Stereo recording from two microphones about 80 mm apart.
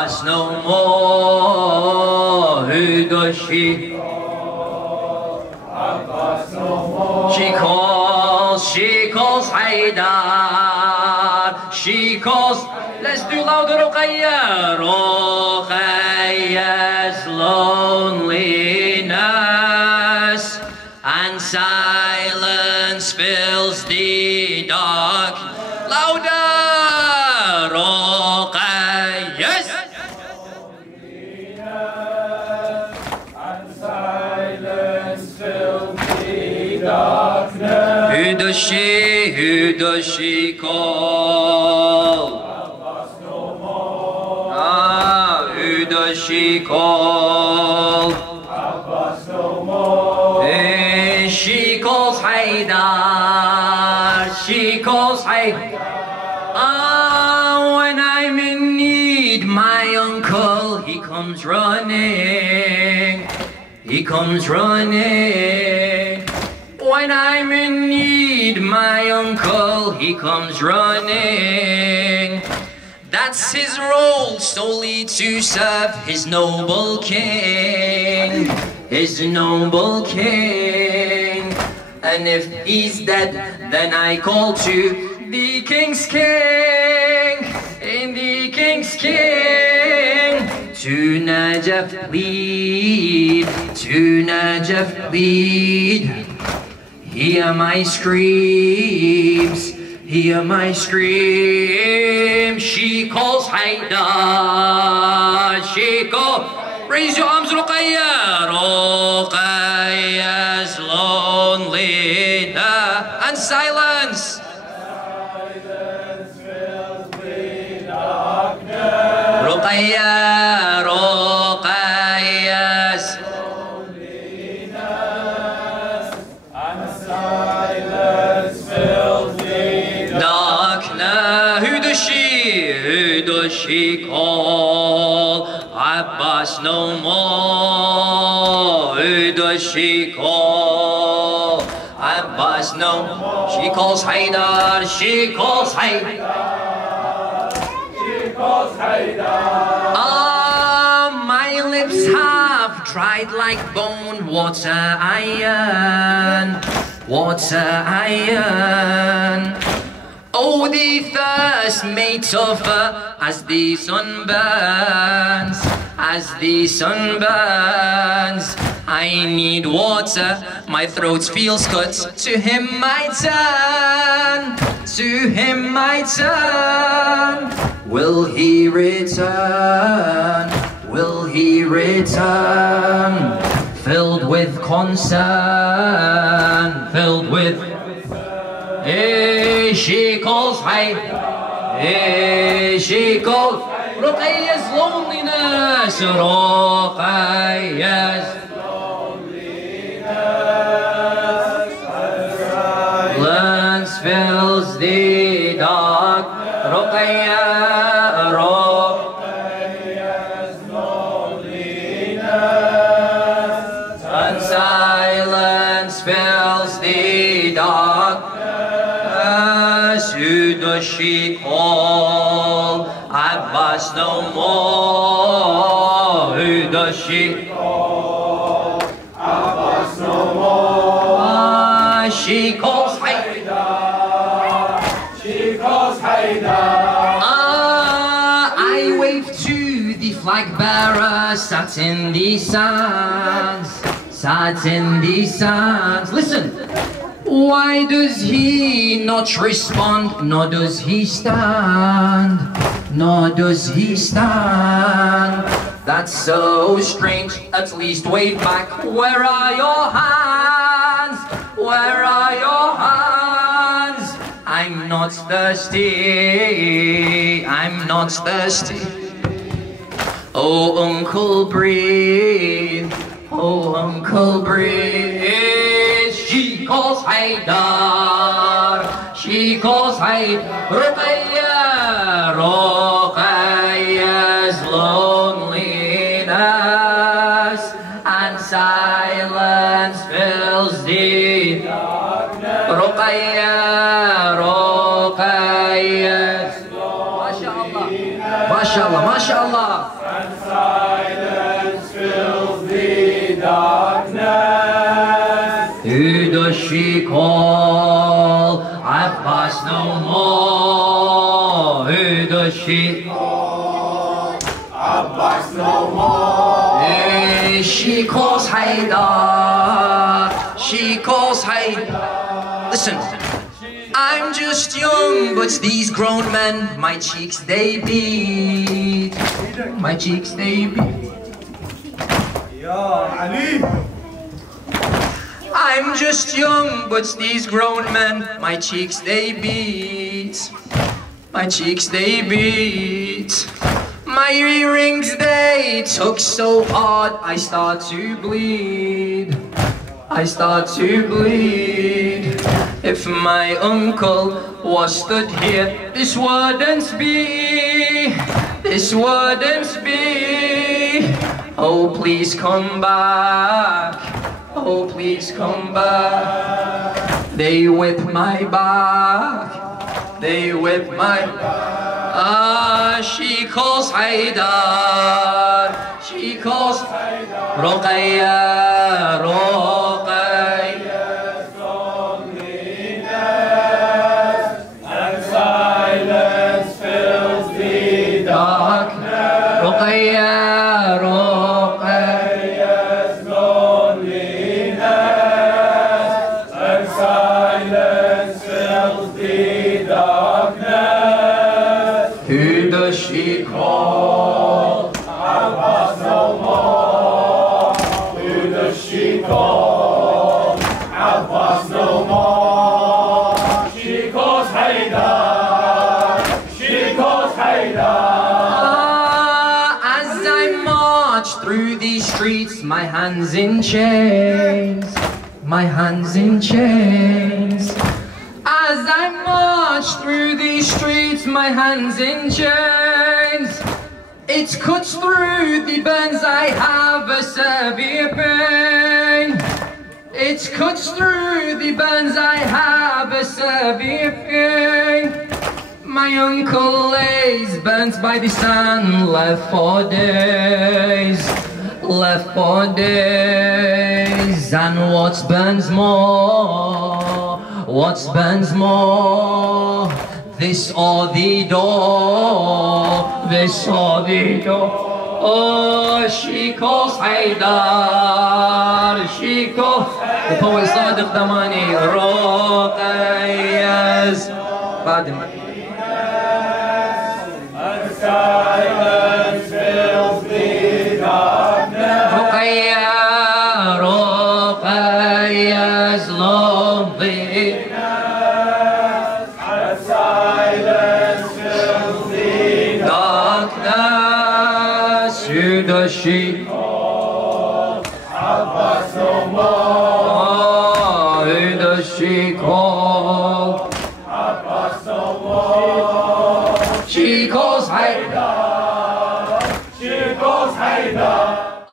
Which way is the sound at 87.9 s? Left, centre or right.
Centre.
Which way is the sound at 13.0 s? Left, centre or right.
Centre.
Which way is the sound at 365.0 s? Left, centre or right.
Centre.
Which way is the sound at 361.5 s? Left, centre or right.
Centre.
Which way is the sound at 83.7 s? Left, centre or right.
Left.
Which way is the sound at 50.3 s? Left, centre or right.
Centre.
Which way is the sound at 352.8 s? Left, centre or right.
Centre.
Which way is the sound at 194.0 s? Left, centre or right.
Centre.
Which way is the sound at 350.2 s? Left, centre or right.
Centre.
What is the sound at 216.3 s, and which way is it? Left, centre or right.
Music, centre.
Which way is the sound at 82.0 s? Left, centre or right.
Left.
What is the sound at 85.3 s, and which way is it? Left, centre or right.
Singing, left.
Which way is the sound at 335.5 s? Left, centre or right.
Centre.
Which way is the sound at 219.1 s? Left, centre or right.
Centre.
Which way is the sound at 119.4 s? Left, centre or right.
Centre.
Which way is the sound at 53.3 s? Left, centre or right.
Centre.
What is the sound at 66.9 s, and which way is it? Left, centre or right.
Speech, centre.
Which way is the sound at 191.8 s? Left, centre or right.
Centre.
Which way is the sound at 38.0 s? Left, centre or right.
Centre.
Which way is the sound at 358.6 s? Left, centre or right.
Centre.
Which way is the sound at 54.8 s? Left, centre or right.
Centre.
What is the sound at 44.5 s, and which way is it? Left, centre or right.
Mantra, centre.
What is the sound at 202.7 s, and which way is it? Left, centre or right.
Mantra, centre.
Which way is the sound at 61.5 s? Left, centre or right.
Right.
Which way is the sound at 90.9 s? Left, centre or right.
Centre.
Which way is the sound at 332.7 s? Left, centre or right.
Centre.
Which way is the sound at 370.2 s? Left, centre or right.
Centre.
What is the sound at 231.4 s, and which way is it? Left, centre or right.
Mantra, centre.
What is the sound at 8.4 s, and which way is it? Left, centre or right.
Music, centre.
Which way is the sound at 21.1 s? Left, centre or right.
Centre.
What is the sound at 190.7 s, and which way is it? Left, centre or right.
A man's voice, centre.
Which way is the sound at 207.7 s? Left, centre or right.
Left.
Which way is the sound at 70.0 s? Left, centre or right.
Centre.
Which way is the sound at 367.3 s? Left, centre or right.
Centre.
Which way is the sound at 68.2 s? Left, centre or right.
Centre.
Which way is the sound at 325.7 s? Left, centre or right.
Centre.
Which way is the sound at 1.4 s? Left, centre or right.
Centre.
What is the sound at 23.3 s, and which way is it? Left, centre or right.
Mantra, centre.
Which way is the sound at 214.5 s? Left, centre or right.
Left.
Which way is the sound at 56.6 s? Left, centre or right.
Centre.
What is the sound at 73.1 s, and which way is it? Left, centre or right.
Speech, centre.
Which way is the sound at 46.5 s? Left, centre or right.
Centre.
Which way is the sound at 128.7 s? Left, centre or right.
Centre.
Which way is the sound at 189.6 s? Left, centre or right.
Centre.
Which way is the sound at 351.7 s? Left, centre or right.
Centre.